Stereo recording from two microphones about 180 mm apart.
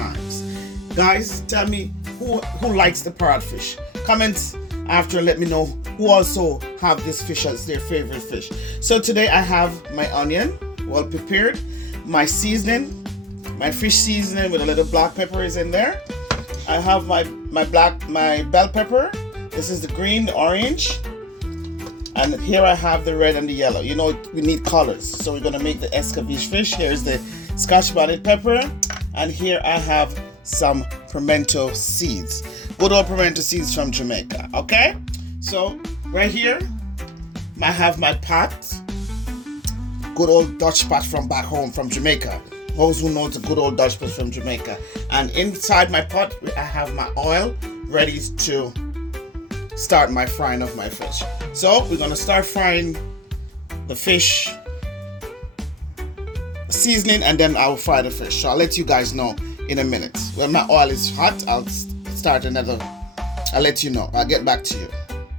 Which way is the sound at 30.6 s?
40° left (ahead or behind).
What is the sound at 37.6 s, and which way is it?
Speech, 60° left (ahead or behind).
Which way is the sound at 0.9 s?
60° left (ahead or behind).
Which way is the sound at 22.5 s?
45° left (ahead or behind).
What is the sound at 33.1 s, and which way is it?
Speech, 40° left (ahead or behind).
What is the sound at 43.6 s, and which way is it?
Speech, 60° left (ahead or behind).